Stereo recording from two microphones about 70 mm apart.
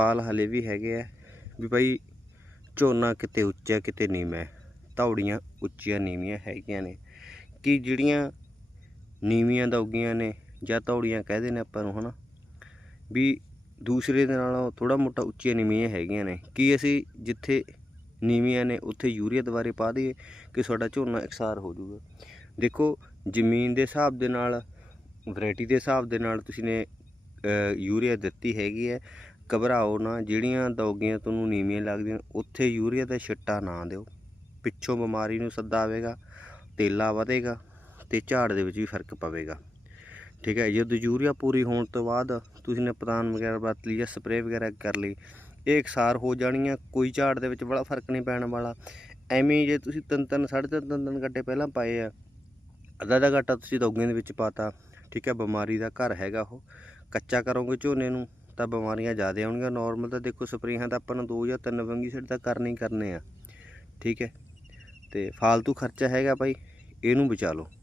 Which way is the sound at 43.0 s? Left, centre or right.
Right.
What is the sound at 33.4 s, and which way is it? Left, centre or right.
Speech, centre.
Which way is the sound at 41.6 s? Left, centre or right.
Right.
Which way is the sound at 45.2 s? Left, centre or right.
Centre.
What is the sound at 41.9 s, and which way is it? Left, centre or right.
Speech, right.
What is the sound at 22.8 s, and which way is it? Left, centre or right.
Speech, right.